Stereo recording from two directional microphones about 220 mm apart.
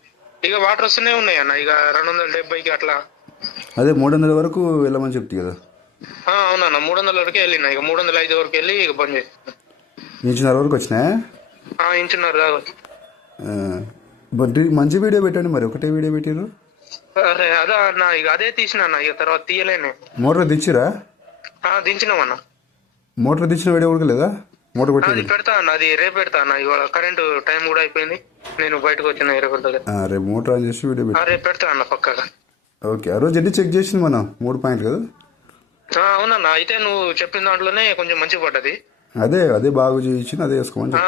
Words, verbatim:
ఇక వాటర్ వస్తూనే ఉన్నాయి అన్న, ఇక రెండు వందల డెబ్బైకి అట్లా. అదే మూడు వందల వరకు వెళ్ళమని చెప్తే కదా. అవునన్న, మూడు వందల వరకు వెళ్ళినా, ఇక మూడు వందల ఐదు వరకు వెళ్ళి ఇక బంద్ చేస్తాను. ఇంచున్నర వరకు వచ్చినాయా? ఇంచున్నర దాకా వచ్చి. మంచి వీడియో పెట్టండి మరి, ఒకటే వీడియో పెట్టారు. అరే అదా అన్న, ఇక అదే తీసిన అన్న, ఇక తర్వాత తీయలేను. మోటార్ దించిరా? దించినామన్నా. మోటార్ దించిన వీడియో కూడా లేదా? మోటార్ పెట్టి పెడతా అన్న, అది రేపు పెడతా అన్న, ఇవాళ కరెంట్ టైం కూడా అయిపోయింది, నేను బయటకు వచ్చిన ఇరవై దగ్గర. రేపు మోటార్ ఆన్ చేసి వీడియో పెడతా. రేపు పెడతా అన్న పక్కగా. ఓకే, ఆ రోజు ఎన్ని చెక్ చేసింది మనం? మూడు పాయింట్ కదా? అవునన్నా, అయితే నువ్వు చెప్పిన దాంట్లోనే కొంచెం మంచిగా పడ్డది. అదే అదే బాగా చేయించింది, అదే వేసుకోమని.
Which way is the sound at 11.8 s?
40° left (ahead or behind).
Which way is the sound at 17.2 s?
45° left (ahead or behind).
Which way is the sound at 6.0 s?
40° left (ahead or behind).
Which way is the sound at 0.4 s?
40° left (ahead or behind).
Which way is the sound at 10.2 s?
10° left (ahead or behind).